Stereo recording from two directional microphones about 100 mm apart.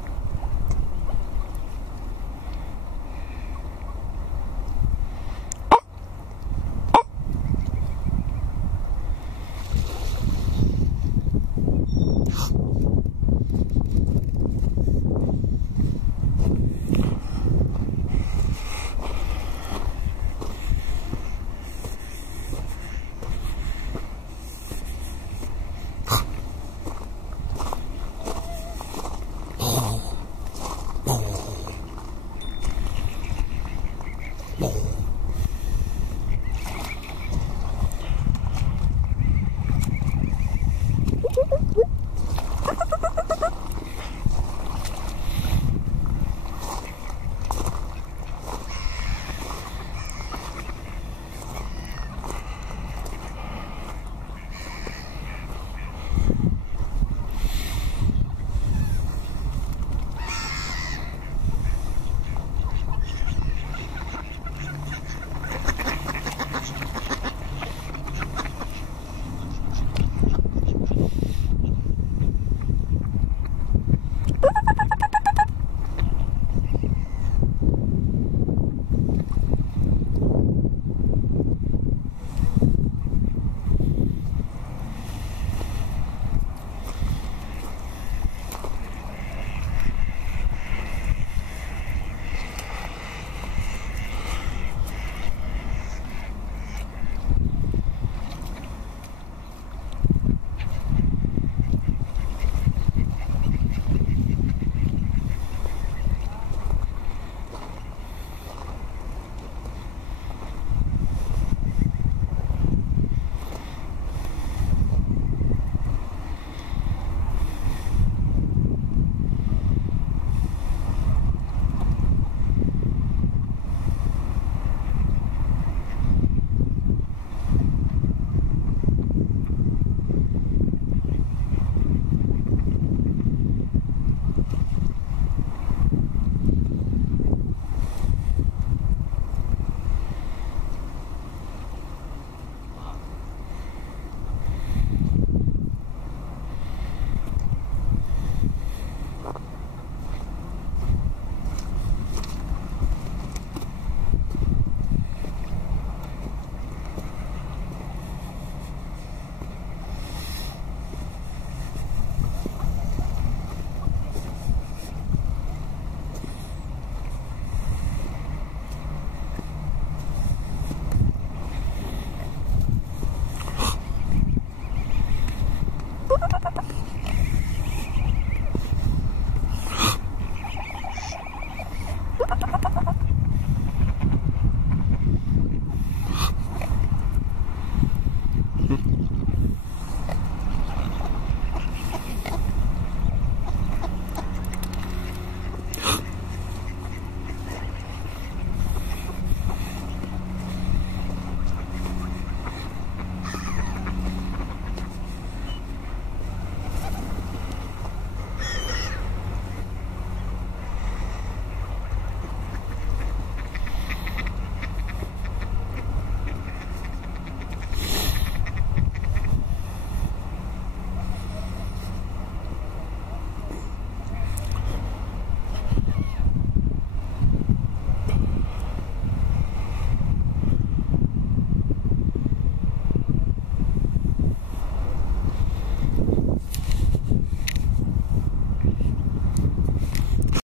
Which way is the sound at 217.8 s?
20° right (ahead or behind).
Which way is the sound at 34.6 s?
10° right (ahead or behind).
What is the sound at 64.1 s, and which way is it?
Fowl, 45° right (ahead or behind).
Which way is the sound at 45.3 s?
15° right (ahead or behind).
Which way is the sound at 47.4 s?
15° right (ahead or behind).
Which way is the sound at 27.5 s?
15° right (ahead or behind).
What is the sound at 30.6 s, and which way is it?
Horse, 25° right (ahead or behind).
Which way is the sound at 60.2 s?
25° right (ahead or behind).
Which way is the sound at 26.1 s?
30° right (ahead or behind).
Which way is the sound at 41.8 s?
15° right (ahead or behind).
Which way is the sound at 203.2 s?
15° right (ahead or behind).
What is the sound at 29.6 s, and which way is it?
Cat, 15° right (ahead or behind).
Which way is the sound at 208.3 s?
25° left (ahead or behind).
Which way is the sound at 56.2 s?
15° right (ahead or behind).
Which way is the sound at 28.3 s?
20° right (ahead or behind).